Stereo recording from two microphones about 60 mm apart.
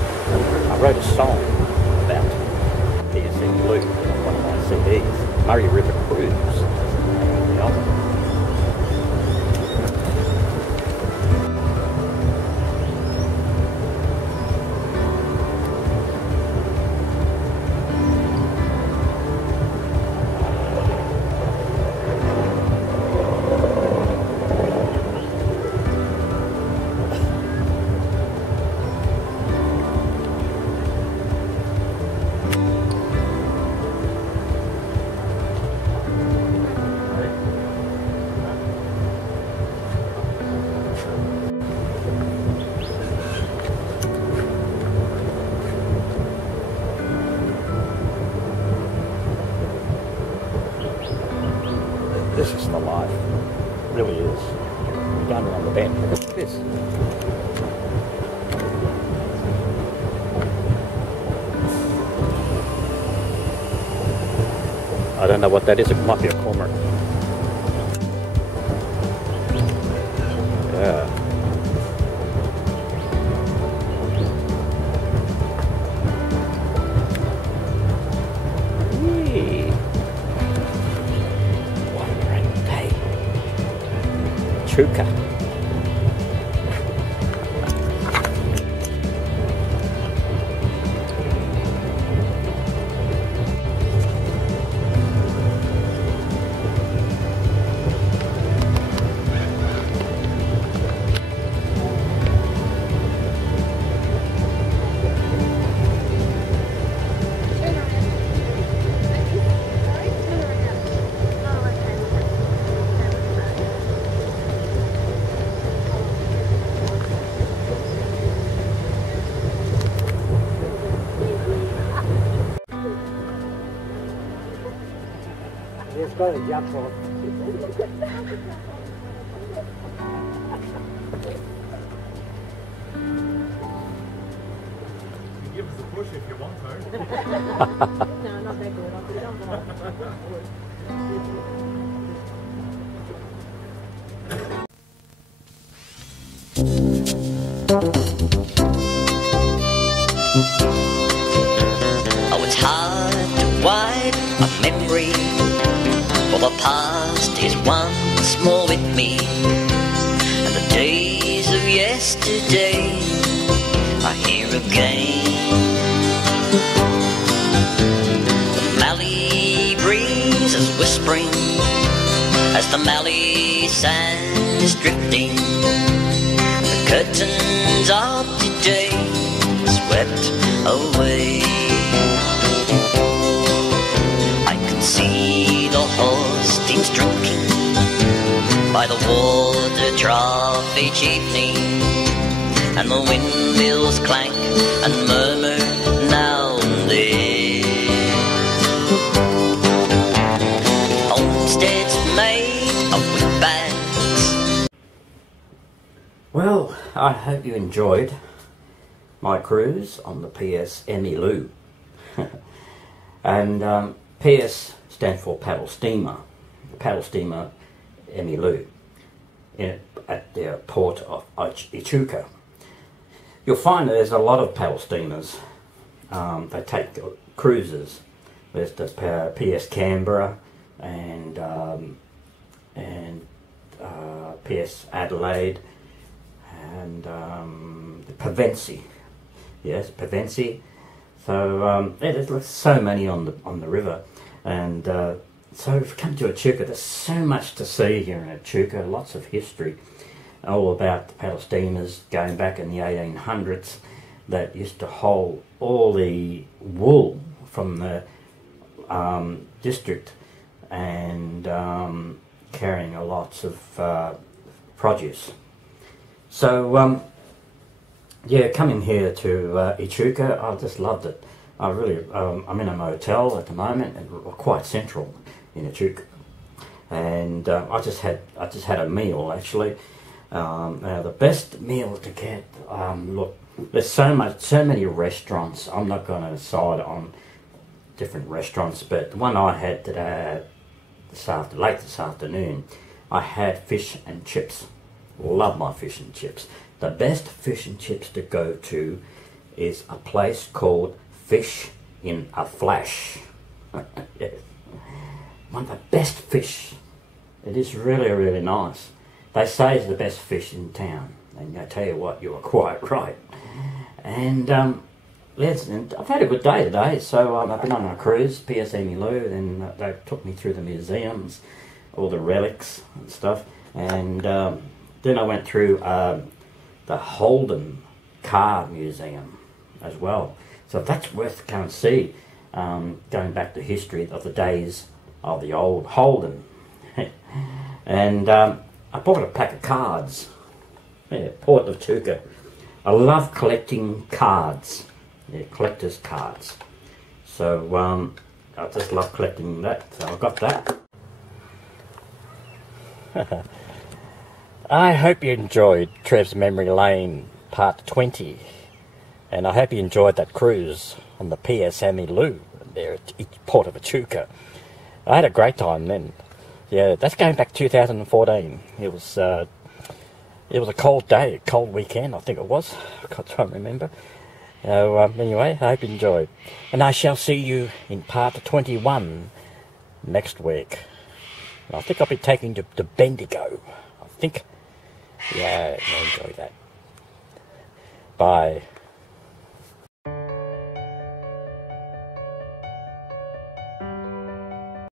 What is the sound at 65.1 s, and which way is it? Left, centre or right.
Speech, centre.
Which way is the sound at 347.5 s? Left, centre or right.
Centre.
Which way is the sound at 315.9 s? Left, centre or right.
Centre.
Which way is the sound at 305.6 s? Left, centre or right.
Centre.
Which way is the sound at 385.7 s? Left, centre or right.
Left.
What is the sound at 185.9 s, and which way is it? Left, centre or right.
Music, centre.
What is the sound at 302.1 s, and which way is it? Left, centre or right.
Speech, centre.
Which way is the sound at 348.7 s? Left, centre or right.
Centre.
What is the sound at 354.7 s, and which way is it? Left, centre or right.
Speech, centre.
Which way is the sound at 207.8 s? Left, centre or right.
Right.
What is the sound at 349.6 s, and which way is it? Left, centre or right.
Speech, centre.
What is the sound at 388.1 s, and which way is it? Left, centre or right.
Speech, centre.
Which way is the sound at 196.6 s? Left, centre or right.
Centre.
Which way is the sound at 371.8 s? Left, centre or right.
Centre.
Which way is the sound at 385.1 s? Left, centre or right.
Left.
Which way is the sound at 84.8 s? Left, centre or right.
Centre.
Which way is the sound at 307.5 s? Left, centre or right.
Centre.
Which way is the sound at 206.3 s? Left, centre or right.
Centre.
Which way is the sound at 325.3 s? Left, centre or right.
Centre.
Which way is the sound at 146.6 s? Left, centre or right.
Centre.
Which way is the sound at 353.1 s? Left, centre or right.
Centre.